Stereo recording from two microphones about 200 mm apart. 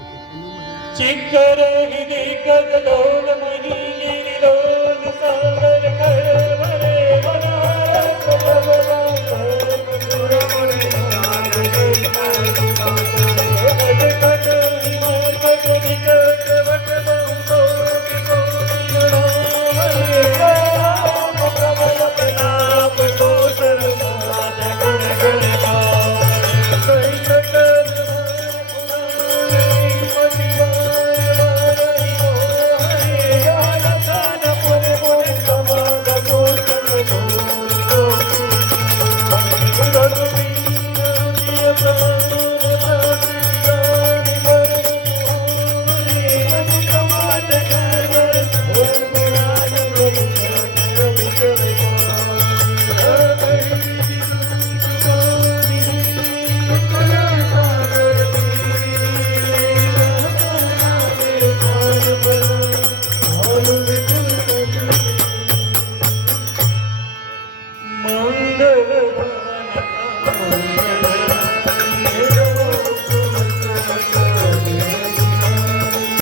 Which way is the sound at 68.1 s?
45° right (ahead or behind).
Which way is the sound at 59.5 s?
55° right (ahead or behind).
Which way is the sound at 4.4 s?
35° right (ahead or behind).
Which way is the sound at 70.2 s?
45° right (ahead or behind).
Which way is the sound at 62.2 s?
15° right (ahead or behind).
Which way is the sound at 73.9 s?
45° right (ahead or behind).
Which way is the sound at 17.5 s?
60° right (ahead or behind).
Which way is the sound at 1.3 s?
35° right (ahead or behind).